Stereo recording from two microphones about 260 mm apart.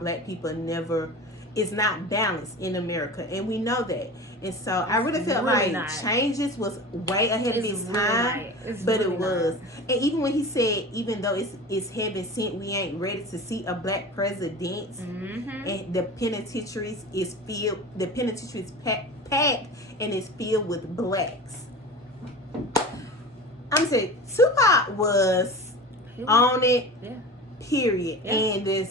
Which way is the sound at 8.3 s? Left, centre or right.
Centre.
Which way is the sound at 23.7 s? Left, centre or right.
Centre.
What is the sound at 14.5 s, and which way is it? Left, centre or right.
Speech, centre.